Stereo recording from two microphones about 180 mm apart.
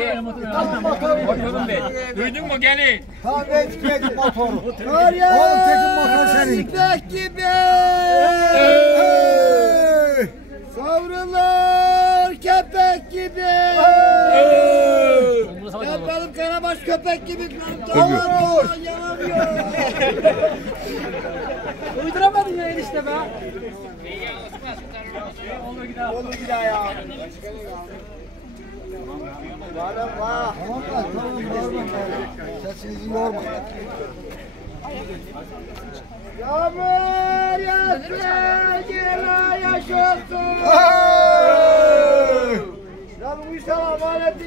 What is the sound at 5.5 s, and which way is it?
Speech, 65° right (ahead or behind).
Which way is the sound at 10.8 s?
65° right (ahead or behind).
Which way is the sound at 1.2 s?
20° right (ahead or behind).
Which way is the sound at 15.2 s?
65° right (ahead or behind).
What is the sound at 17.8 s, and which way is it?
Speech, 55° right (ahead or behind).